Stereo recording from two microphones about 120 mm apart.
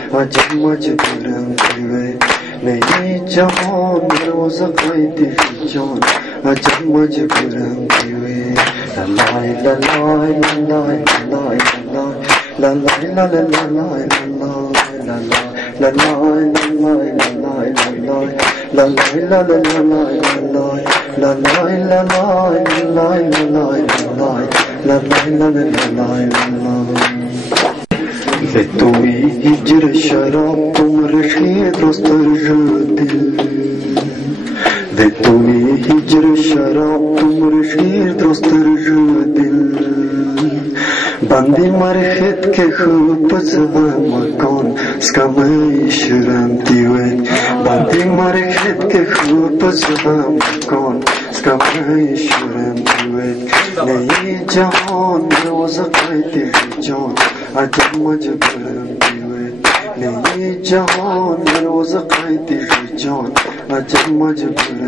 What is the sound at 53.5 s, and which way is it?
Music, centre (ahead or behind).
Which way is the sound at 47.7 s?
Centre (ahead or behind).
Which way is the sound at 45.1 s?
25° left (ahead or behind).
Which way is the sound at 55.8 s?
Centre (ahead or behind).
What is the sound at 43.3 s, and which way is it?
A man's voice, 20° left (ahead or behind).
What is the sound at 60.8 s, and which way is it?
Music, centre (ahead or behind).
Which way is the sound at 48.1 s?
20° left (ahead or behind).